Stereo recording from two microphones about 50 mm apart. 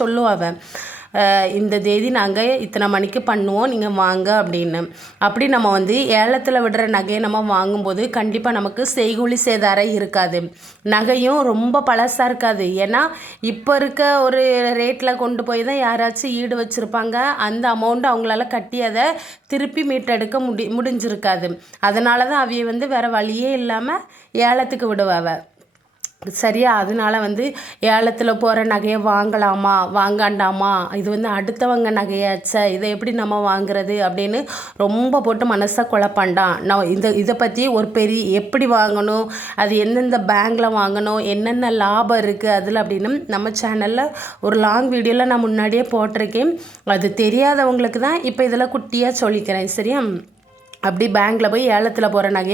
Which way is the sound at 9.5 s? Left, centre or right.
Right.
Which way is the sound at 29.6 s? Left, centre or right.
Right.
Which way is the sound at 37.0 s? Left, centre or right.
Right.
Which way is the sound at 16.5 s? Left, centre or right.
Right.